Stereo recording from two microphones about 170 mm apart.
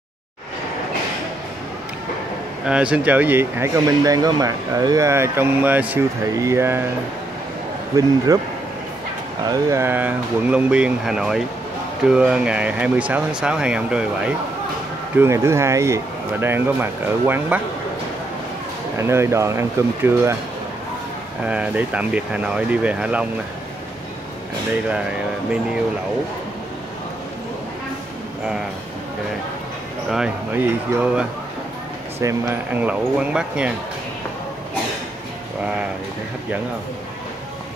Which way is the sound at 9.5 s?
15° right (ahead or behind).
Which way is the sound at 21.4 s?
5° right (ahead or behind).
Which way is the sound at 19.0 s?
15° right (ahead or behind).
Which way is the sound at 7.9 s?
15° right (ahead or behind).